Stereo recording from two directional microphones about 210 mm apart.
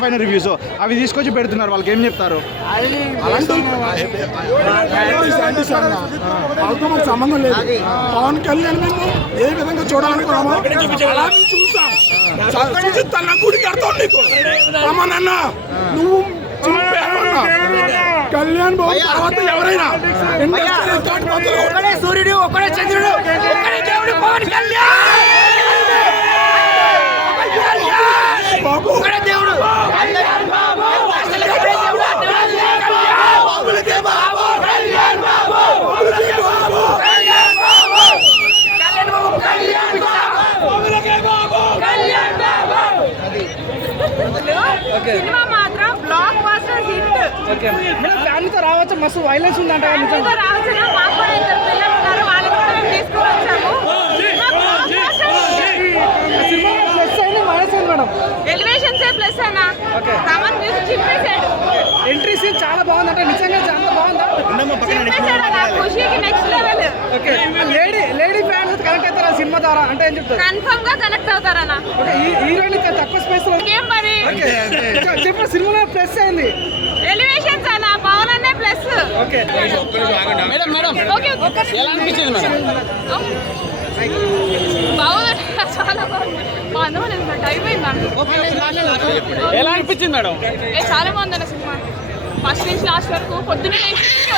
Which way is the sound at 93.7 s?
35° left (ahead or behind).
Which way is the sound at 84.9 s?
5° right (ahead or behind).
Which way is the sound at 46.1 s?
5° right (ahead or behind).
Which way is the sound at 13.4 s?
15° left (ahead or behind).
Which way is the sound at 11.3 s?
25° left (ahead or behind).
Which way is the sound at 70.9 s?
5° right (ahead or behind).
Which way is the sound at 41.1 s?
30° left (ahead or behind).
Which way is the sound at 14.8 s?
Centre (ahead or behind).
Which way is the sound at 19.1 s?
5° right (ahead or behind).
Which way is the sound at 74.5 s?
40° left (ahead or behind).